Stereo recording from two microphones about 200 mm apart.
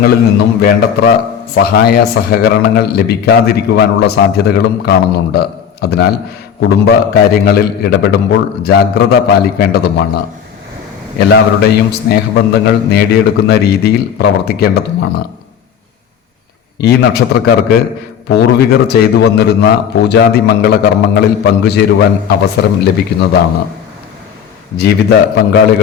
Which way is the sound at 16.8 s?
55° left (ahead or behind).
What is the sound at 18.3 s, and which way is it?
A man's voice, 55° left (ahead or behind).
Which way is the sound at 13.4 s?
55° left (ahead or behind).